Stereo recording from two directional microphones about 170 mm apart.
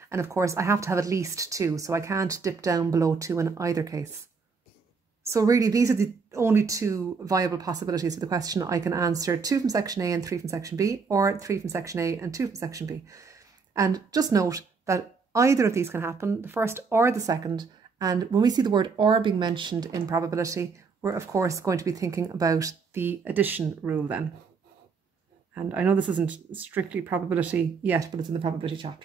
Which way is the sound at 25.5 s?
10° right (ahead or behind).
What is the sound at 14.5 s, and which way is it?
Speech, 20° right (ahead or behind).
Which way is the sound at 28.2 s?
30° right (ahead or behind).